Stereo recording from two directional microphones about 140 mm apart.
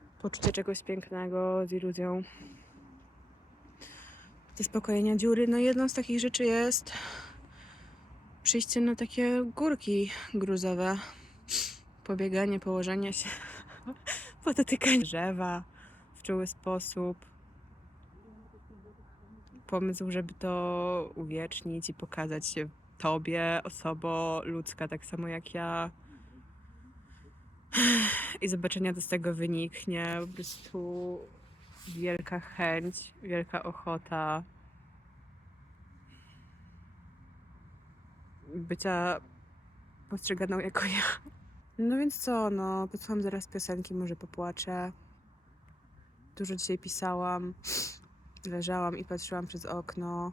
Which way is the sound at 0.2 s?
30° left (ahead or behind).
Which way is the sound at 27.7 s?
15° left (ahead or behind).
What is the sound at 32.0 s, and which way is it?
Speech, 10° left (ahead or behind).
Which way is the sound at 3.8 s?
15° left (ahead or behind).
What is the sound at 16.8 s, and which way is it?
Speech, 15° left (ahead or behind).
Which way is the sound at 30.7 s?
Centre (ahead or behind).